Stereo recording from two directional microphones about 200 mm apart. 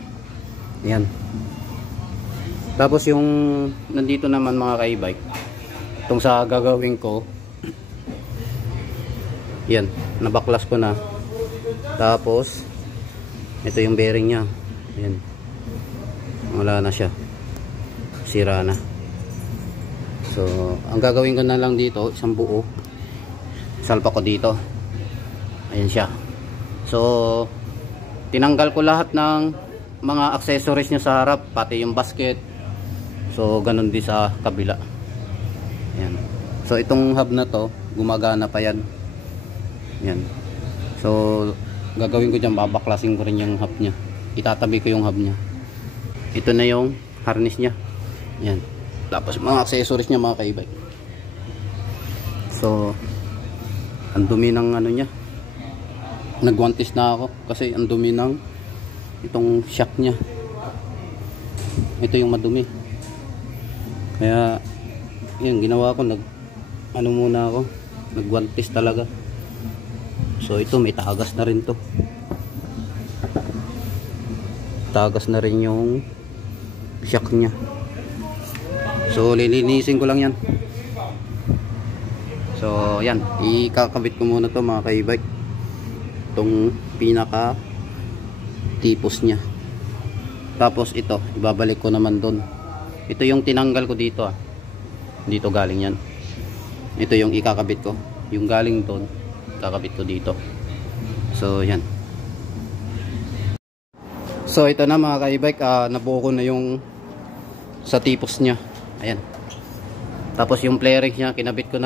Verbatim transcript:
Yan. Tapos yung nandito naman mga ka-e-bike, itong sa gagawin ko, yan, nabaklas ko na. Tapos ito yung bearing nya. Yan. Wala na siya. Sira na. So, ang gagawin ko na lang dito, isang buo. Salpa ko dito. Ayan siya. So, tinanggal ko lahat ng mga accessories niya sa harap, pati yung basket. So, ganun din sa kabila. Ayan. So, itong hub na to, gumagana pa yan. Ayan. So, gagawin ko dyan, babaklasin ko rin yung hub niya. Itatabi ko yung hub niya. Ito na yung harness niya. Ayan. Tapos mga accessories niya mga ka-e-bike. So, ang dumi ng ano niya. Nagwantis na ako kasi ang dumi ng itong shock niya. Ito yung madumi. Kaya, yun, ginawa ko. Nag, ano muna ako. Nagwantis talaga. So, ito may tagas na rin to. Tagas na rin yung shock niya. So, lilinisin ko lang yan. So, yan. Ikakabit ko muna to mga ka-e-bike. Itong pinaka tipos niya. Tapos ito, ibabalik ko naman doon. Ito yung tinanggal ko dito ah. Dito galing yan. Ito yung ikakabit ko. Yung galing doon, ikakabit ko dito. So, yan. So, ito na mga ka-e-bike. Uh, nabuo ko na yung sa tipos niya. Ayan. Tapos yung flaring niya, kinabit ko na.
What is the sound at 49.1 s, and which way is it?
Speech, 5° left (ahead or behind).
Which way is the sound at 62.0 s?
35° left (ahead or behind).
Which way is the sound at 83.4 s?
20° left (ahead or behind).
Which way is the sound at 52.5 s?
10° left (ahead or behind).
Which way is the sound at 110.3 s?
10° left (ahead or behind).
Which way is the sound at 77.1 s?
20° left (ahead or behind).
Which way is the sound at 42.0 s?
30° left (ahead or behind).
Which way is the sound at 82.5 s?
5° left (ahead or behind).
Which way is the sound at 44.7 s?
30° left (ahead or behind).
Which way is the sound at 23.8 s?
10° left (ahead or behind).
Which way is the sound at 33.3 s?
10° left (ahead or behind).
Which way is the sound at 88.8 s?
20° left (ahead or behind).